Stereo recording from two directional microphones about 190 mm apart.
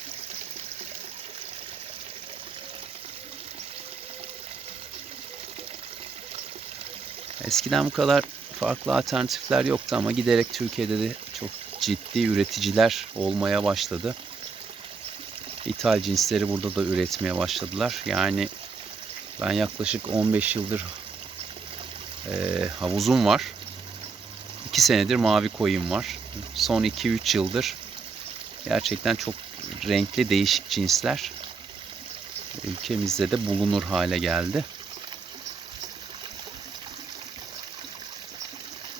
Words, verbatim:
Eskiden bu kadar farklı alternatifler yoktu ama giderek Türkiye'de de çok ciddi üreticiler olmaya başladı. İthal cinsleri burada da üretmeye başladılar. Yani ben yaklaşık on beş yıldır e, havuzum var. iki senedir mavi koyun var. Son iki üç yıldır gerçekten çok renkli değişik cinsler ülkemizde de bulunur hale geldi.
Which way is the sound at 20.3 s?
10° right (ahead or behind).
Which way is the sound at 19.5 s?
5° right (ahead or behind).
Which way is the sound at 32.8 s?
Centre (ahead or behind).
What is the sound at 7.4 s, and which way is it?
Speech, centre (ahead or behind).